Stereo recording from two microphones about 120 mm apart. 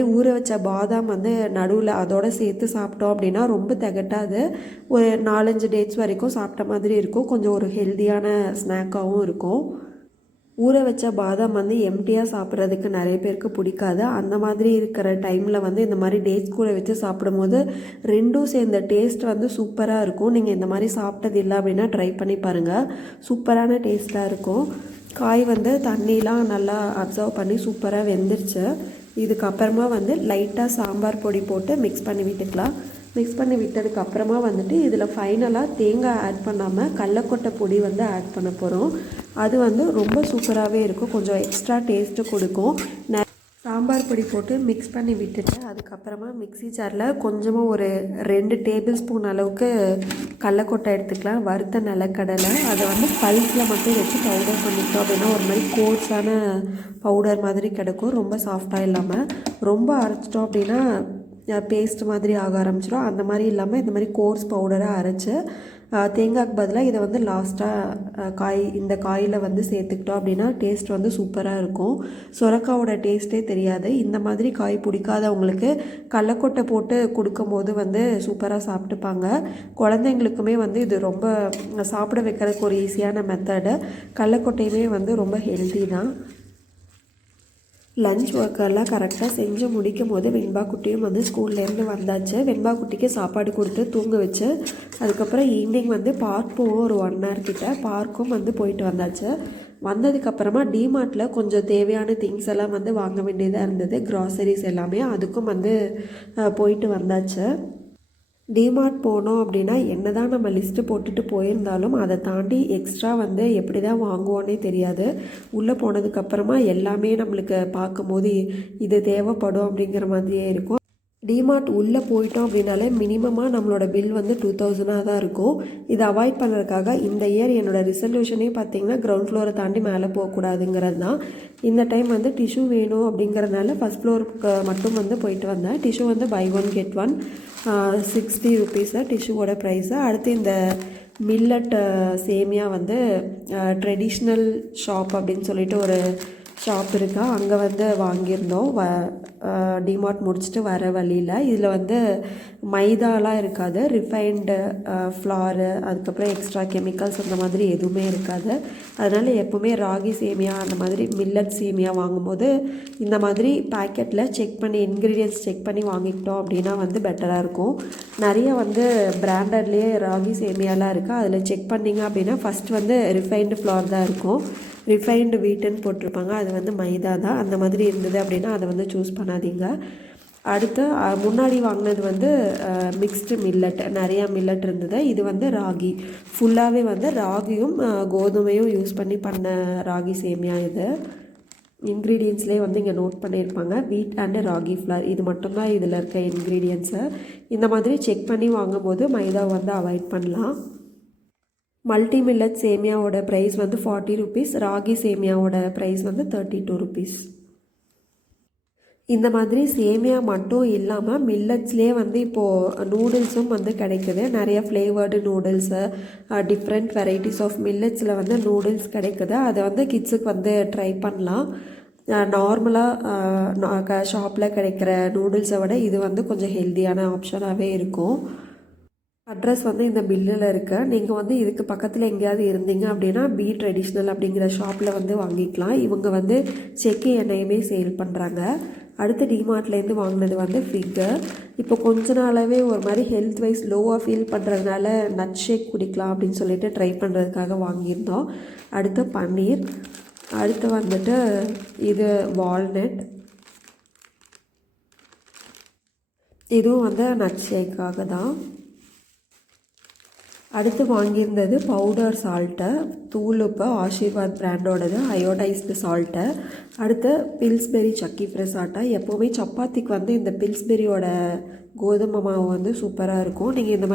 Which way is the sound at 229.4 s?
20° left (ahead or behind).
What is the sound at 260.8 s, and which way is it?
A woman's voice, 20° left (ahead or behind).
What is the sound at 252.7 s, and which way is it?
A woman's voice, 20° left (ahead or behind).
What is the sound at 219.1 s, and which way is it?
A woman's voice, 15° left (ahead or behind).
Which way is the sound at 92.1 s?
15° left (ahead or behind).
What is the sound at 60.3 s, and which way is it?
A woman's voice, centre (ahead or behind).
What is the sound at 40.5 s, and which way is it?
A woman's voice, 15° left (ahead or behind).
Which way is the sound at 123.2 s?
20° left (ahead or behind).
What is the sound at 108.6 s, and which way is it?
A woman's voice, 25° left (ahead or behind).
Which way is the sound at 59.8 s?
15° left (ahead or behind).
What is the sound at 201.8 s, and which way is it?
A woman's voice, 20° left (ahead or behind).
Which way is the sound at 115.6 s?
5° left (ahead or behind).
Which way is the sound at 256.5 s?
20° left (ahead or behind).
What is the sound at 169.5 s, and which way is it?
A woman's voice, 10° left (ahead or behind).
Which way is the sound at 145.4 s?
Centre (ahead or behind).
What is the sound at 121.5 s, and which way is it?
Speech, 30° left (ahead or behind).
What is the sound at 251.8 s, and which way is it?
A woman's voice, 10° left (ahead or behind).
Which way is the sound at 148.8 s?
15° left (ahead or behind).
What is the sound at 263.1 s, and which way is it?
A woman's voice, 5° left (ahead or behind).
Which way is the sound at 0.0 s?
Centre (ahead or behind).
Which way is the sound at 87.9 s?
25° left (ahead or behind).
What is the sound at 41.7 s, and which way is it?
A woman's voice, 20° left (ahead or behind).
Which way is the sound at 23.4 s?
15° left (ahead or behind).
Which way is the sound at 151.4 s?
Centre (ahead or behind).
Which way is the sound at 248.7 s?
10° left (ahead or behind).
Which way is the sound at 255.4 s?
20° right (ahead or behind).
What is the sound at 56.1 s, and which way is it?
A woman's voice, centre (ahead or behind).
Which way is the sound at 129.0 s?
10° left (ahead or behind).